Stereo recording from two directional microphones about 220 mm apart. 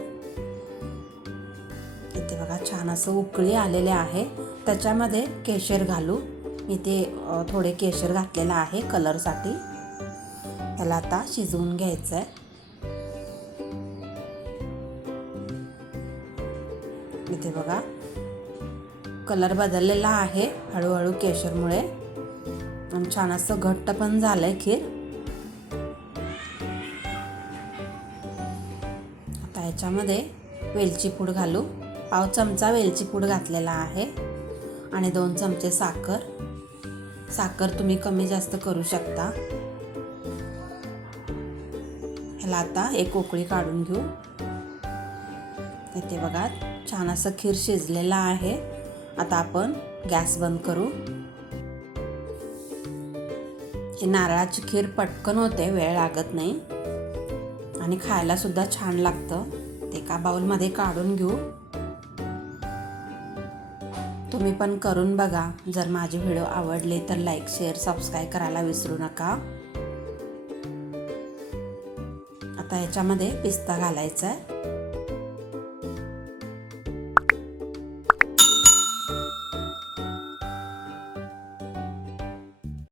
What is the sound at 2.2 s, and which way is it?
Speech, 25° right (ahead or behind).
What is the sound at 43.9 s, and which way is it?
Speech, centre (ahead or behind).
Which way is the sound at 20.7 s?
20° right (ahead or behind).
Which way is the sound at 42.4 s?
25° right (ahead or behind).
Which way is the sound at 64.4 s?
20° right (ahead or behind).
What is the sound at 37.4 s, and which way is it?
A woman's voice, 25° right (ahead or behind).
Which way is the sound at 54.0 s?
20° right (ahead or behind).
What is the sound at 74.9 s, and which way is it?
Music, centre (ahead or behind).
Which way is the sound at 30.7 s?
20° right (ahead or behind).